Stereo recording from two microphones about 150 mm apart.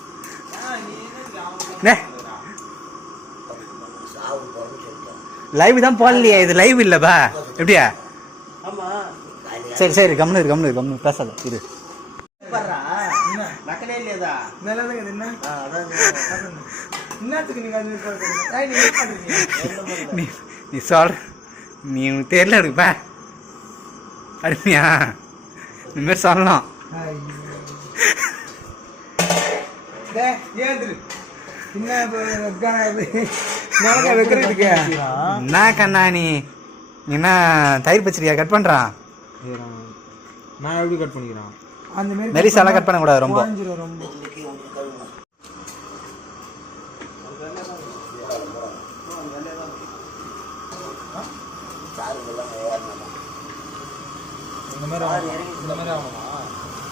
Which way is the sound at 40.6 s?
55° left (ahead or behind).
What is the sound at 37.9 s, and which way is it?
Speech, 20° right (ahead or behind).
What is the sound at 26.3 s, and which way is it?
A man's voice, 20° right (ahead or behind).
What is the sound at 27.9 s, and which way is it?
Gasp, 10° right (ahead or behind).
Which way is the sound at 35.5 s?
15° right (ahead or behind).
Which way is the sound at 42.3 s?
5° right (ahead or behind).